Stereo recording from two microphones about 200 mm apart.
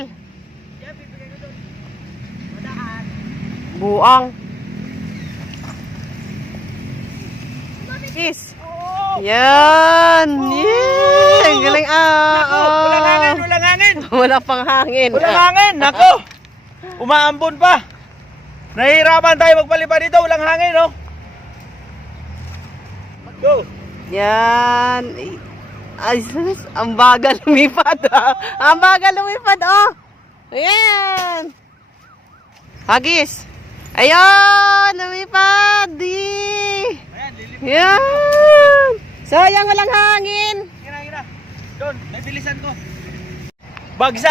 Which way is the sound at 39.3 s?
10° right (ahead or behind).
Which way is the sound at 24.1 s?
5° left (ahead or behind).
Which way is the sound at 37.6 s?
5° left (ahead or behind).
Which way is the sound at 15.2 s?
5° right (ahead or behind).